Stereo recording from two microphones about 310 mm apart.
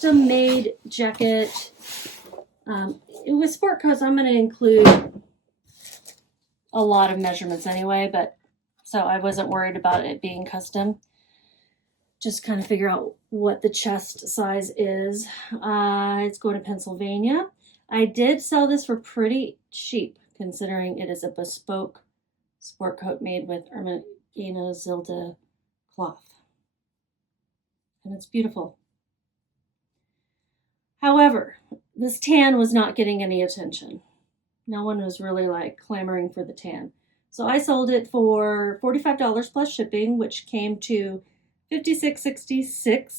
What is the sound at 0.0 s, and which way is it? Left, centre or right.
Speech, centre.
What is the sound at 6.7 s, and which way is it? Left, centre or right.
Speech, left.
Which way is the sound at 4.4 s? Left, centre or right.
Left.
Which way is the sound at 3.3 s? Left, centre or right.
Centre.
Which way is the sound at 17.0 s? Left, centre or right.
Centre.